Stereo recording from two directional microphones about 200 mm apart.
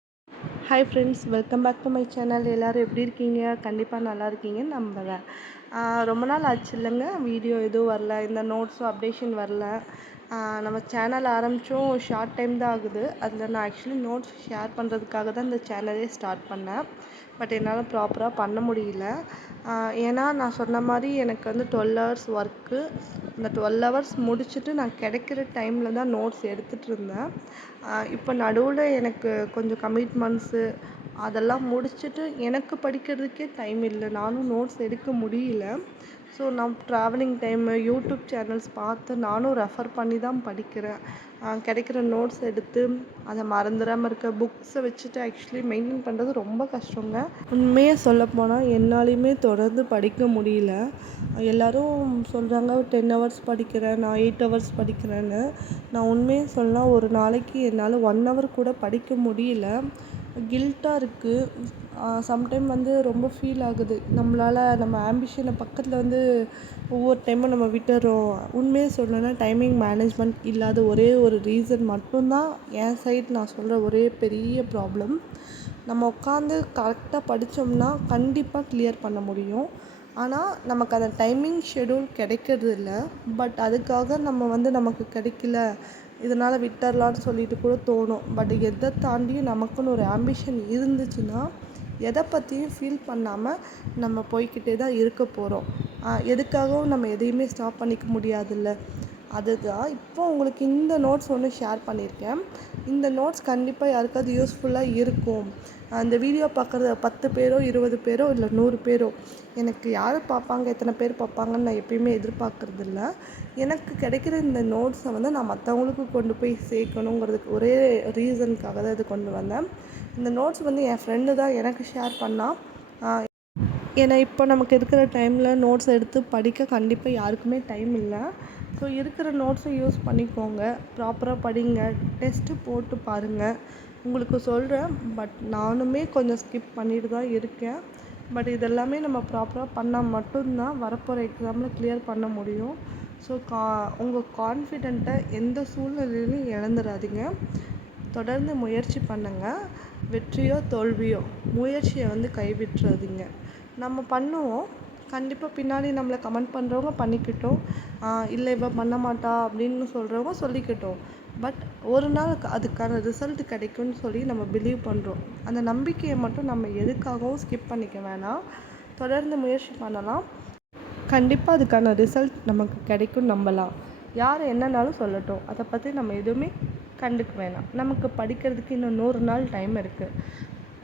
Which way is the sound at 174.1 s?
15° right (ahead or behind).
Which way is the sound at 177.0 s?
10° right (ahead or behind).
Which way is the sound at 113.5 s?
10° right (ahead or behind).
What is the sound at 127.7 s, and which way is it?
A woman's voice, 5° right (ahead or behind).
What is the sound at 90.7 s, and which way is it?
A woman's voice, 15° right (ahead or behind).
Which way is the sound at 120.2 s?
10° right (ahead or behind).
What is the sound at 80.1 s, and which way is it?
A woman's voice, 20° right (ahead or behind).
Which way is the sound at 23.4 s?
Centre (ahead or behind).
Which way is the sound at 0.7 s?
40° right (ahead or behind).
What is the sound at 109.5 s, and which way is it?
A woman's voice, 15° right (ahead or behind).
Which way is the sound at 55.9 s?
30° right (ahead or behind).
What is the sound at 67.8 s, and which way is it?
A woman's voice, 35° right (ahead or behind).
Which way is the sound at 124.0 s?
50° right (ahead or behind).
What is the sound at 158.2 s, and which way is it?
A man's voice, centre (ahead or behind).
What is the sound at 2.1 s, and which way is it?
A woman's voice, 20° right (ahead or behind).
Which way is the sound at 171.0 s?
40° right (ahead or behind).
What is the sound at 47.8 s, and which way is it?
A woman's voice, 45° right (ahead or behind).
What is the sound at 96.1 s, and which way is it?
A woman's voice, 15° right (ahead or behind).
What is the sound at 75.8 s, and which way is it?
A woman's voice, 25° right (ahead or behind).